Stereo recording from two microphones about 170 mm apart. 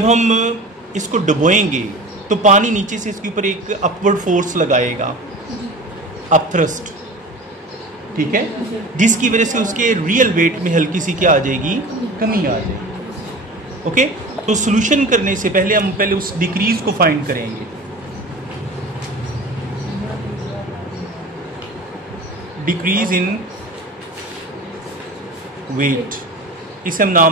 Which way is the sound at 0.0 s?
45° right (ahead or behind).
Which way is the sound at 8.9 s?
50° right (ahead or behind).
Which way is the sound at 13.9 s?
45° right (ahead or behind).